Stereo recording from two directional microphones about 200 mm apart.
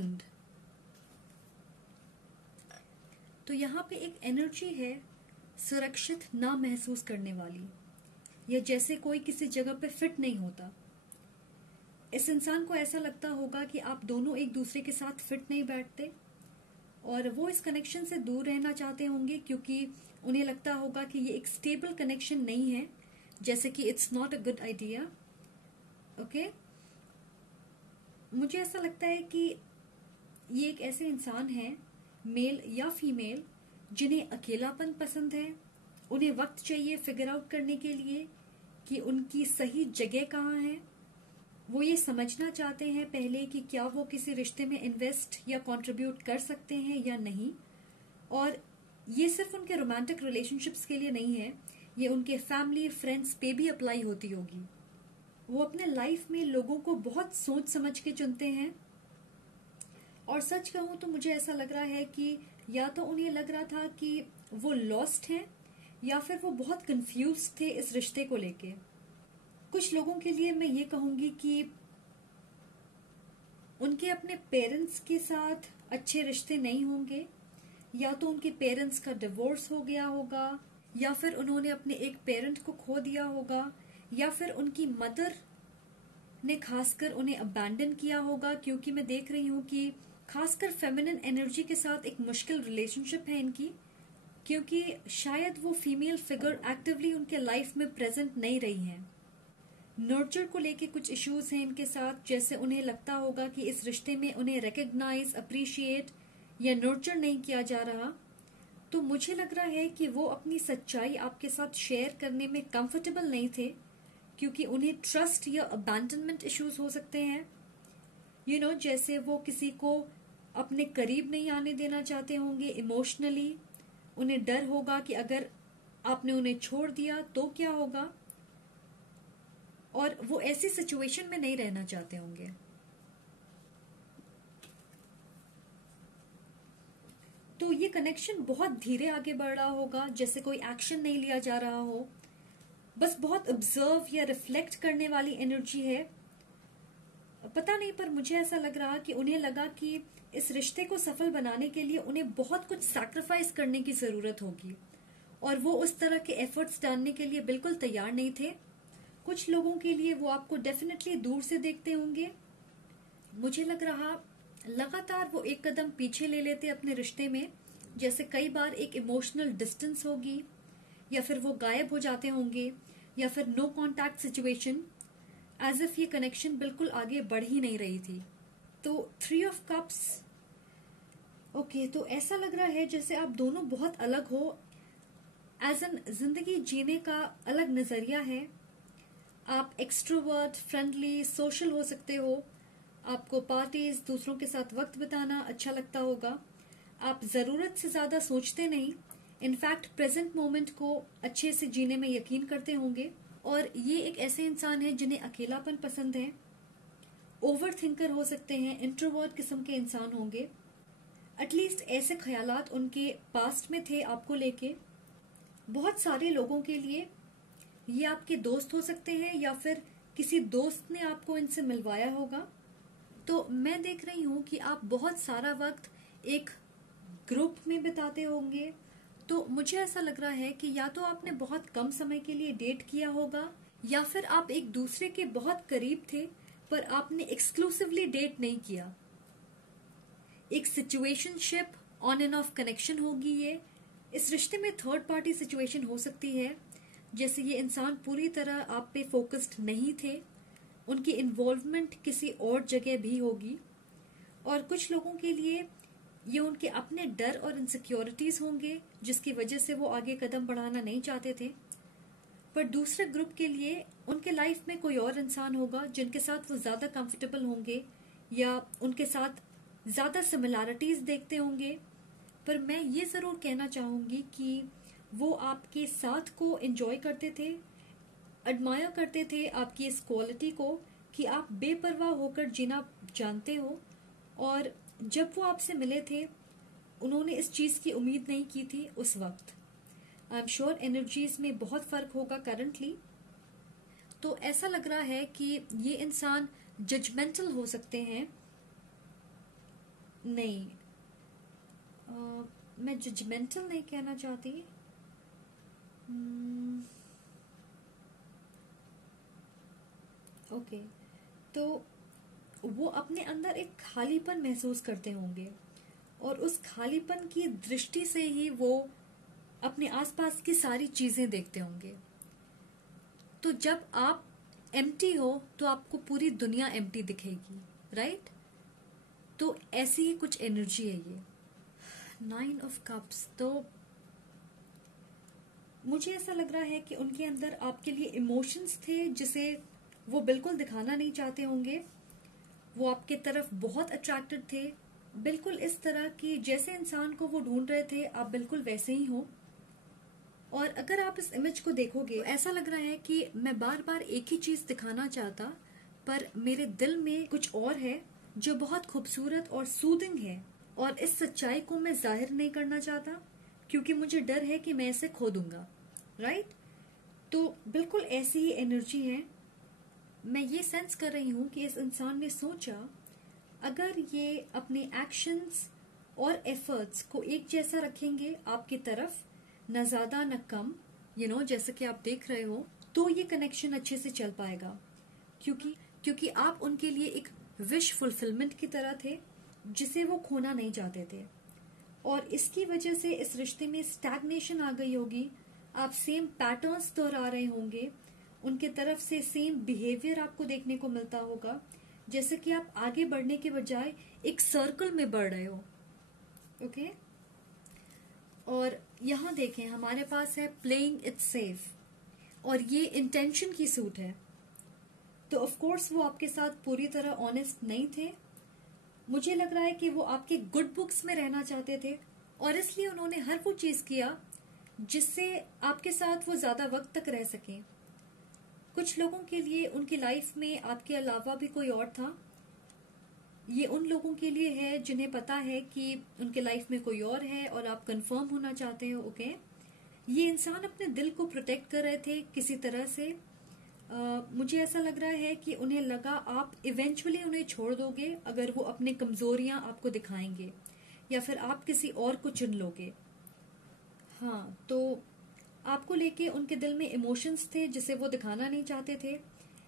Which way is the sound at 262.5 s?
45° right (ahead or behind).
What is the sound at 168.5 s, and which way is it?
A woman's voice, 45° right (ahead or behind).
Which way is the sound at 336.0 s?
50° right (ahead or behind).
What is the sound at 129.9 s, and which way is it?
A woman's voice, 45° right (ahead or behind).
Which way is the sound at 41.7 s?
45° right (ahead or behind).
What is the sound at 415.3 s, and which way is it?
A woman's voice, 45° right (ahead or behind).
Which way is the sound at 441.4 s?
45° right (ahead or behind).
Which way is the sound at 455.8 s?
45° right (ahead or behind).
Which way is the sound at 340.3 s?
50° right (ahead or behind).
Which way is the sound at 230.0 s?
50° right (ahead or behind).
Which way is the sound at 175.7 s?
45° right (ahead or behind).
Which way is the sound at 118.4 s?
45° right (ahead or behind).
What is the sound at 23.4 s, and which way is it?
A woman's voice, 50° right (ahead or behind).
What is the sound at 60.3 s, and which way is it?
A woman's voice, 50° right (ahead or behind).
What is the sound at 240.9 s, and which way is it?
A woman's voice, 50° right (ahead or behind).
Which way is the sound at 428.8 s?
45° right (ahead or behind).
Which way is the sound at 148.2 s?
50° right (ahead or behind).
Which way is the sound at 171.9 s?
45° right (ahead or behind).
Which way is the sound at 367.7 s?
45° right (ahead or behind).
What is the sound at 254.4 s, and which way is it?
A woman's voice, 45° right (ahead or behind).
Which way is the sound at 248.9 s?
45° right (ahead or behind).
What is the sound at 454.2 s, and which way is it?
Speech, 45° right (ahead or behind).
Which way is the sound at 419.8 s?
50° right (ahead or behind).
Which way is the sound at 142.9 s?
50° right (ahead or behind).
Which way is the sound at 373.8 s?
45° right (ahead or behind).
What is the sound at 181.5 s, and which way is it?
A woman's voice, 40° right (ahead or behind).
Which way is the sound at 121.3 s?
45° right (ahead or behind).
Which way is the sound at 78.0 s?
50° right (ahead or behind).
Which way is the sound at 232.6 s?
50° right (ahead or behind).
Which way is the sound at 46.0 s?
50° right (ahead or behind).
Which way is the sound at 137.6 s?
50° right (ahead or behind).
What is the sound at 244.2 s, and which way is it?
A woman's voice, 50° right (ahead or behind).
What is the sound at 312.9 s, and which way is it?
A woman's voice, 45° right (ahead or behind).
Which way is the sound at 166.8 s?
50° right (ahead or behind).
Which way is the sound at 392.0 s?
45° right (ahead or behind).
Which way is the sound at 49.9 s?
45° right (ahead or behind).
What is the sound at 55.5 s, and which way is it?
A woman's voice, 50° right (ahead or behind).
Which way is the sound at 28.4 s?
45° right (ahead or behind).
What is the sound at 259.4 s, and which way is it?
A woman's voice, 45° right (ahead or behind).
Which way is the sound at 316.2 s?
45° right (ahead or behind).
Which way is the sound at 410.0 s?
50° right (ahead or behind).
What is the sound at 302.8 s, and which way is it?
A woman's voice, 45° right (ahead or behind).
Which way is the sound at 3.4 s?
50° right (ahead or behind).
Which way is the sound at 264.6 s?
45° right (ahead or behind).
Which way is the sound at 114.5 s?
45° right (ahead or behind).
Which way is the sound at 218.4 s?
50° right (ahead or behind).